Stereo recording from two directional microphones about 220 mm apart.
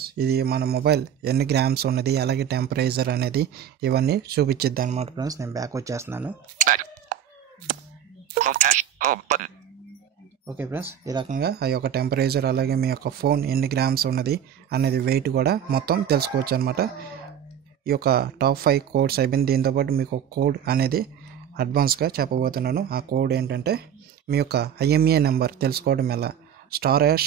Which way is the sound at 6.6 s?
35° right (ahead or behind).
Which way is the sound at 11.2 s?
45° right (ahead or behind).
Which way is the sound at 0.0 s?
45° right (ahead or behind).